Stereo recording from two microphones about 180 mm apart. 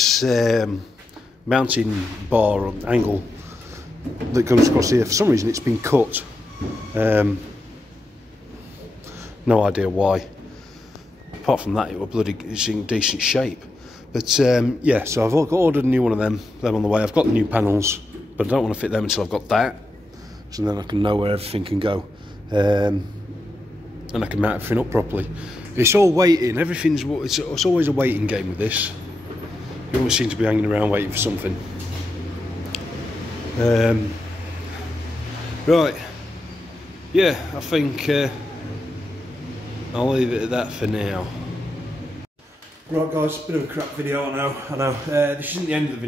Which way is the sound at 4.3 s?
15° right (ahead or behind).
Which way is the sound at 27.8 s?
10° right (ahead or behind).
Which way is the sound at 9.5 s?
5° right (ahead or behind).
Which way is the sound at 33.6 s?
Centre (ahead or behind).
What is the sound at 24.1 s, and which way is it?
A man's voice, 5° right (ahead or behind).